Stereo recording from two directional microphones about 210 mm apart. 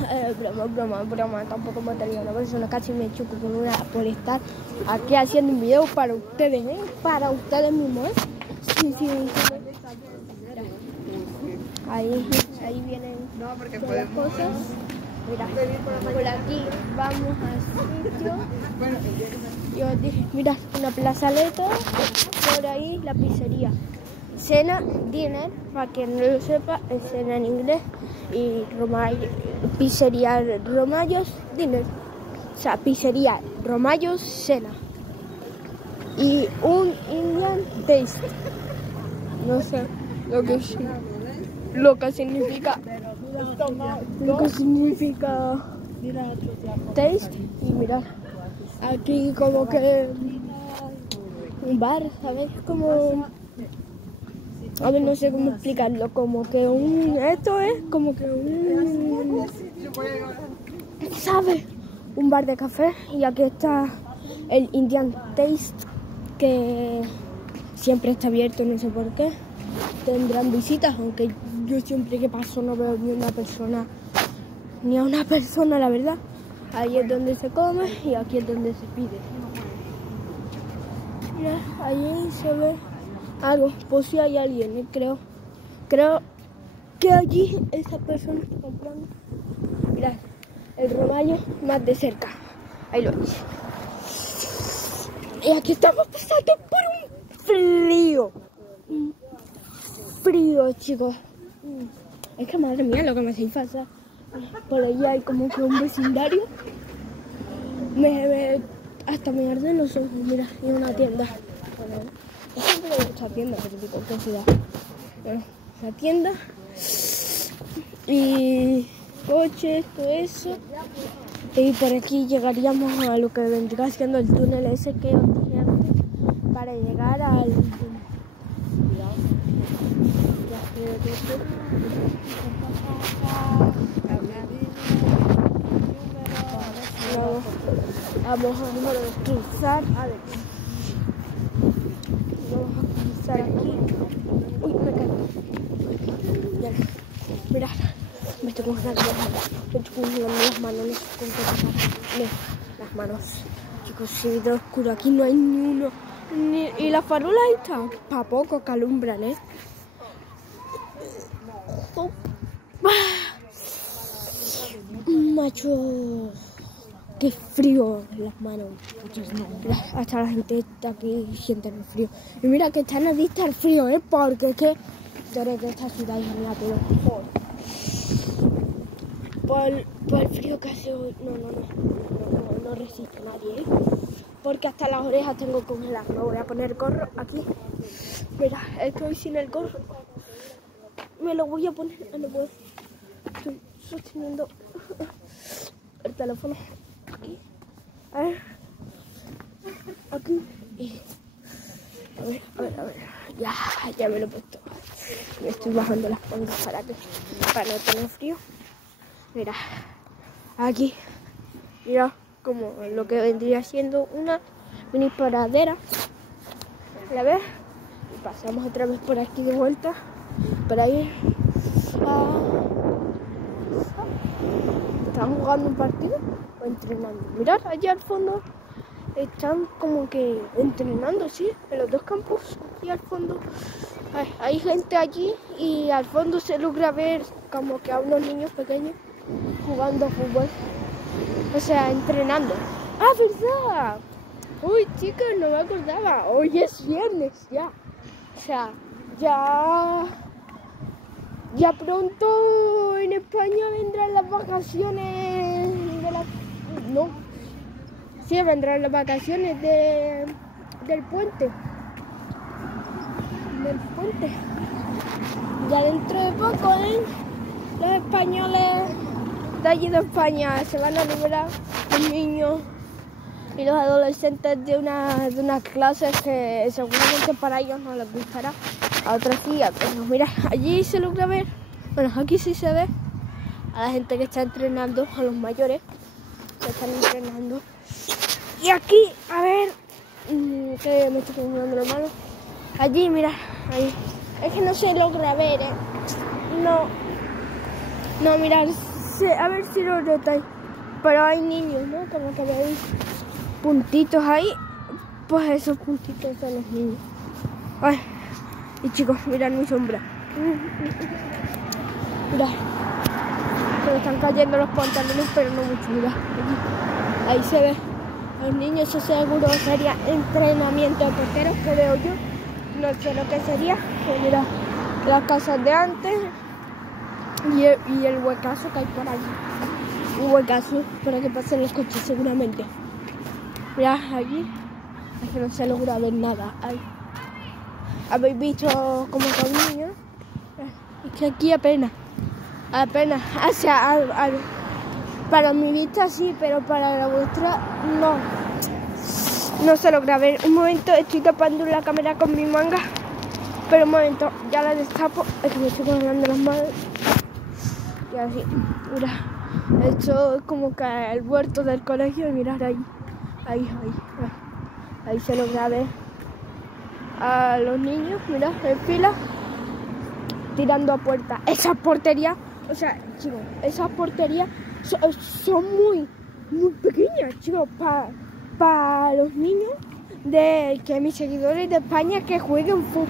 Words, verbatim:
Eh, broma, broma, broma, tampoco mataría a una persona, casi me choco con una por estar aquí haciendo un video para ustedes, ¿eh? Para ustedes mismos, ¿eh? Sí, sí, sí. Ahí, ahí vienen no, porque todas las cosas. Mira, por aquí vamos al sitio. Yo dije, mira, una plazoleta, por ahí la pizzería. Cena, dinner, para quien no lo sepa, es cena en inglés. Y Romayo, pizzería Romayos, dinner. O sea, pizzería Romayos, cena. Y un Indian taste. No sé lo que, lo que significa. Lo que significa taste. Y mirad, aquí como que un bar, ¿sabes? Como... A ver, no sé cómo explicarlo, como que un... Esto es como que un... ¿Sabes? Un bar de café. Y aquí está el Indian Taste, que siempre está abierto, no sé por qué. Tendrán visitas, aunque yo siempre que paso no veo ni una persona, ni a una persona, la verdad. Ahí es donde se come y aquí es donde se pide. Mira, ahí se ve algo, pues si hay alguien, ¿eh? creo, creo que allí esa persona está comprando. Mirad, el Romayo más de cerca, ahí lo veis. Y aquí estamos pasando por un frío, un frío, chicos. Es que madre mía, lo que me hacéis pasar. Por allí hay como que un vecindario. Me, me, hasta me arden los ojos, mira, y una tienda. Es siempre me gusta tienda, pero digo, ¿qué ciudad? Bueno, la tienda y coches, todo eso. Y por aquí llegaríamos a lo que vendría siendo el túnel ese que os dije antes, para llegar al... Vamos a cruzar. Vamos a cruzar aquí. Uy, me caigo. Bien. Mirad, me estoy congelando las manos. Me estoy congelando las manos. No sé cómo pasar. Las manos. Chicos, se ve todo oscuro. Aquí no hay ni uno. Ni... Y las farolas están para poco que alumbran, ¿eh? Oh. Macho. Qué frío en las manos. Hasta la gente está aquí siente el frío. Y mira que están a vista el frío, ¿eh? Porque es que yo creo que esta ciudad es mía, pero por, por el frío que hace hoy. No, no, no. No, no resiste nadie, ¿eh? Porque hasta las orejas tengo congeladas. Me voy a poner gorro aquí. Mira, estoy sin el gorro. Me lo voy a poner. No puedo. Estoy sosteniendo el teléfono. Aquí. Aquí. Y... A ver, a ver, a ver. Ya, ya me lo he puesto. Me estoy bajando las pongas para que para no tener frío. Mira, aquí. Mira como lo que vendría siendo una mini paradera. ¿La ves? Y pasamos otra vez por aquí de vuelta para ir a... ¿Están jugando un partido o entrenando? Mirad, allá al fondo están como que entrenando, ¿sí? En los dos campos, aquí al fondo. Hay, hay gente allí y al fondo se logra ver como que a unos niños pequeños jugando fútbol. O sea, entrenando. ¡Ah, verdad! Uy, chicos, no me acordaba. Hoy es viernes ya. O sea, ya... Ya pronto en España vendrán las vacaciones de la... No. Sí, vendrán las vacaciones de... del puente. Del puente. Ya dentro de poco, ¿eh? Los españoles de allí de España se van a liberar, los niños y los adolescentes de una de unas clases que seguramente para ellos no les gustará, a otros sí, a otros no. Mira, allí se logra ver, bueno, aquí sí se ve a la gente que está entrenando, a los mayores que están entrenando. Y aquí, a ver, que me estoy confundiendo la mano. Allí, mira, ahí. Es que no se logra ver, ¿eh? No, no, mirad, a ver si lo notáis. Pero hay niños, ¿no? Como que veis puntitos ahí. Pues esos puntitos son los niños. Ay, y chicos, mirad mi sombra. Mirad. Se me están cayendo los pantalones, pero no mucho, mirad. Allí. Ahí se ve. Los niños, eso seguro sería entrenamiento de porteros, que veo yo. No sé lo que sería. Pues mirad, las casas de antes. Y el, y el huecazo que hay por allí. Un huecazo para que pasen los coches seguramente. Mirad aquí. Es que no se logra ver nada. Ay. Habéis visto como con niños. Es que aquí apenas. Apenas. O sea, al, al, para mi vista sí, pero para la vuestra no. No se logra ver. Un momento, estoy tapando la cámara con mi manga. Pero un momento, ya la destapo. Es que me estoy colgando las manos. Y así, mira, esto es como que el huerto del colegio y mirad ahí, ahí, ahí, ahí se logra ver a los niños, mirad, en fila, tirando a puerta. Esas porterías, o sea, chicos, esas porterías son, son muy, muy pequeñas, chicos, para pa los niños de que mis seguidores de España que jueguen fútbol.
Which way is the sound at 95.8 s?
35° left (ahead or behind).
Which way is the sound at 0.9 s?
Centre (ahead or behind).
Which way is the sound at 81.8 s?
15° left (ahead or behind).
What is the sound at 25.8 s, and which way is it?
A woman's voice, centre (ahead or behind).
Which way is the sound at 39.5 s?
15° left (ahead or behind).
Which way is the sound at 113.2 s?
25° left (ahead or behind).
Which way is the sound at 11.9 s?
10° right (ahead or behind).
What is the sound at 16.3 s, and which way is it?
Speech, 5° right (ahead or behind).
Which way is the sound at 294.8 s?
25° left (ahead or behind).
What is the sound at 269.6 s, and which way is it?
Speech, 5° left (ahead or behind).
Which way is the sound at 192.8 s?
Centre (ahead or behind).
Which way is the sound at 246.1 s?
45° left (ahead or behind).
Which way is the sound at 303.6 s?
5° left (ahead or behind).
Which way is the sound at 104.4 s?
25° left (ahead or behind).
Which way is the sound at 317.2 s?
25° left (ahead or behind).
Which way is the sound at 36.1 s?
15° left (ahead or behind).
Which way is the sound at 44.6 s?
15° left (ahead or behind).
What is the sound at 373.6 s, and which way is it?
Speech, 5° left (ahead or behind).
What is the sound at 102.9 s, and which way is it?
Speech, 50° left (ahead or behind).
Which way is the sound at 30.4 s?
15° left (ahead or behind).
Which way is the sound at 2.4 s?
15° left (ahead or behind).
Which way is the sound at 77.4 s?
15° left (ahead or behind).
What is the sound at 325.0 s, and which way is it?
Speech, 20° left (ahead or behind).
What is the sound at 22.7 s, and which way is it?
Speech, 10° left (ahead or behind).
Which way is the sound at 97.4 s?
10° left (ahead or behind).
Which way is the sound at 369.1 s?
20° right (ahead or behind).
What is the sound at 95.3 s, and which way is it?
A child's voice, 25° left (ahead or behind).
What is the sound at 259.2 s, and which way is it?
Speech, 35° left (ahead or behind).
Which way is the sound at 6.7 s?
15° left (ahead or behind).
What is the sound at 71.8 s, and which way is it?
Speech, 30° left (ahead or behind).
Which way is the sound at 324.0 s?
30° right (ahead or behind).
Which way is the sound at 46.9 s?
10° left (ahead or behind).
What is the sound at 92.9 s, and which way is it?
Speech, 5° right (ahead or behind).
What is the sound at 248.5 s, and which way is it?
A woman's voice, 5° left (ahead or behind).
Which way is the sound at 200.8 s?
Centre (ahead or behind).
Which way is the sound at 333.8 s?
Centre (ahead or behind).